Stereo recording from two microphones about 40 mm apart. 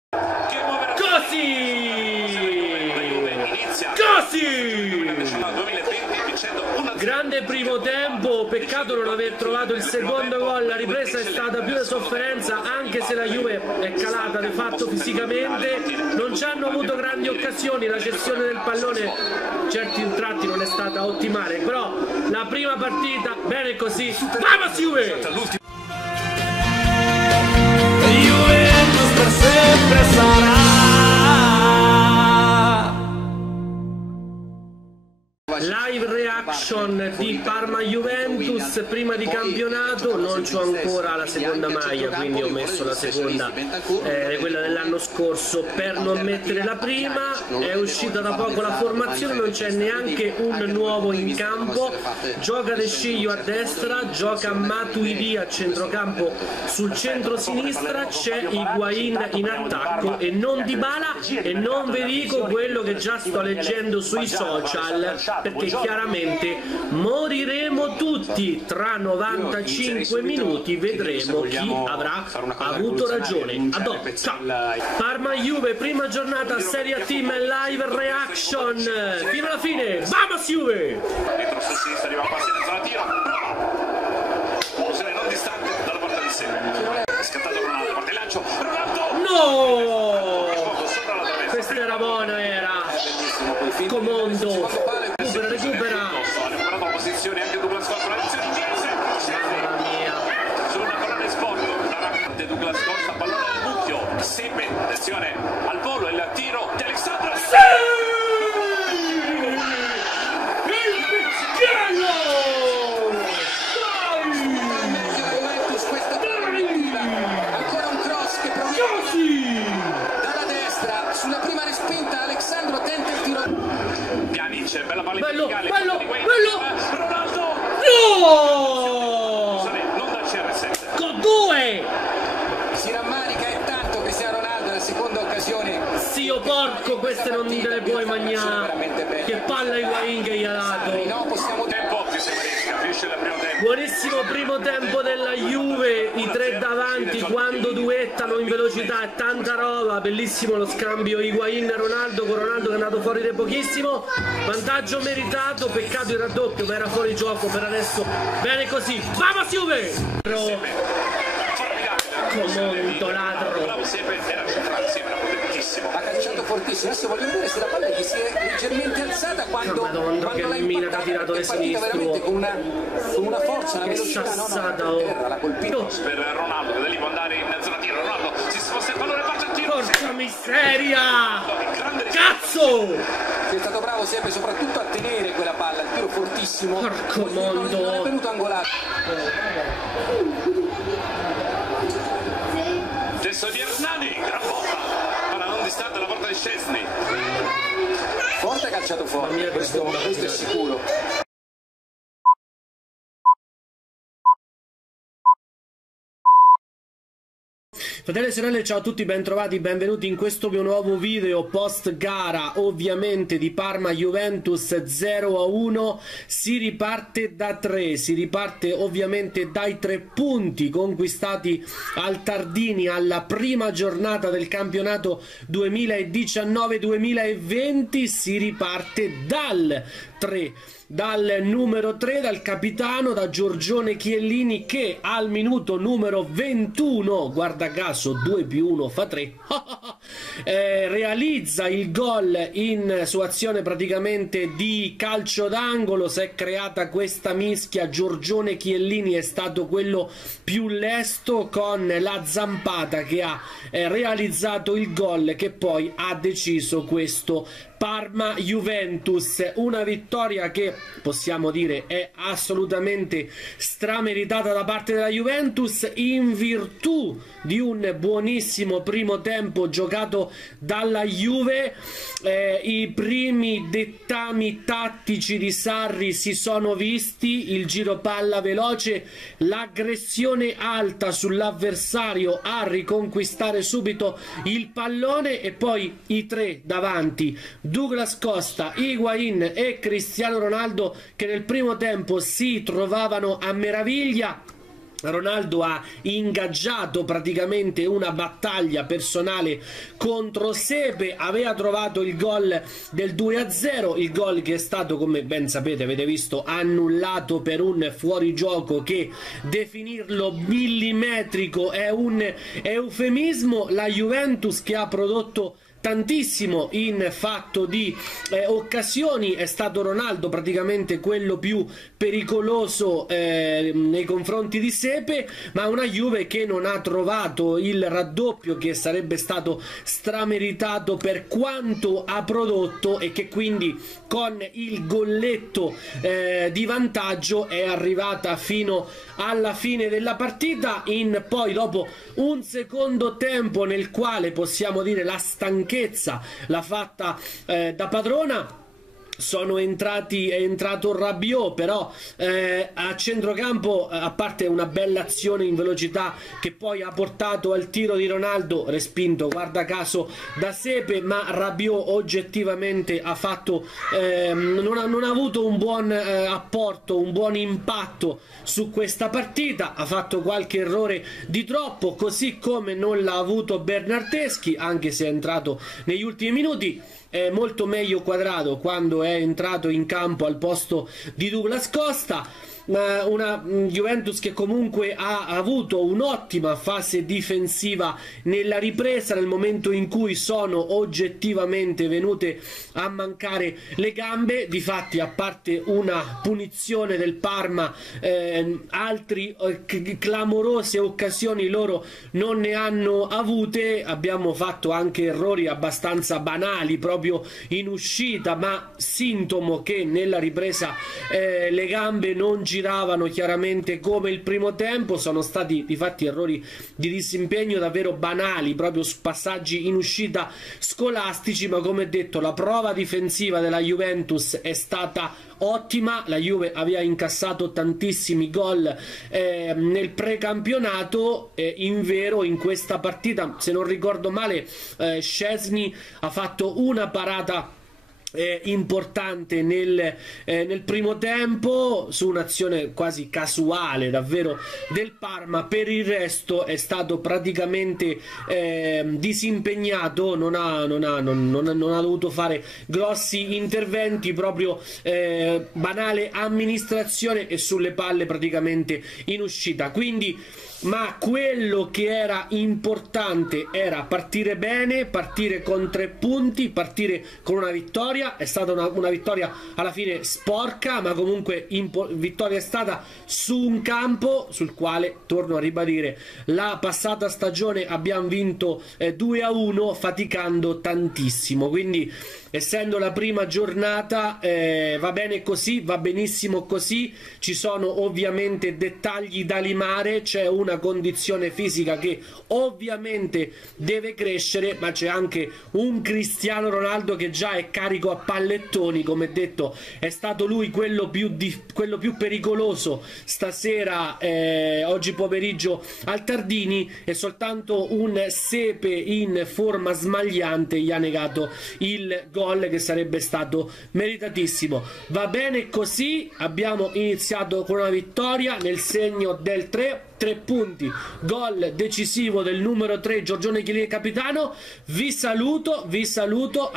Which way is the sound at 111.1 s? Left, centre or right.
Centre.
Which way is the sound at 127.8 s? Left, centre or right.
Centre.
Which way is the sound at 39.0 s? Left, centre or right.
Centre.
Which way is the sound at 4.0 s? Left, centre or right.
Centre.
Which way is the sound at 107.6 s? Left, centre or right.
Centre.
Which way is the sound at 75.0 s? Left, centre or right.
Centre.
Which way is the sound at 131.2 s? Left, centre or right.
Centre.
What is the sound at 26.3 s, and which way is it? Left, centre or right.
Music, centre.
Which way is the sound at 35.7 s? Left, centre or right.
Centre.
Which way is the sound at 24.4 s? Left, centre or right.
Centre.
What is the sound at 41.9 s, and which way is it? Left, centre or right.
Speech, centre.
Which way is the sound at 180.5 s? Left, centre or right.
Centre.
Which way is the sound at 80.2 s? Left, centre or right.
Centre.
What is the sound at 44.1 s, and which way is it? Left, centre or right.
A man's voice, centre.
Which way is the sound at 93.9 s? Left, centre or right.
Centre.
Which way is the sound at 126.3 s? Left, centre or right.
Centre.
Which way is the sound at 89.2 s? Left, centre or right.
Centre.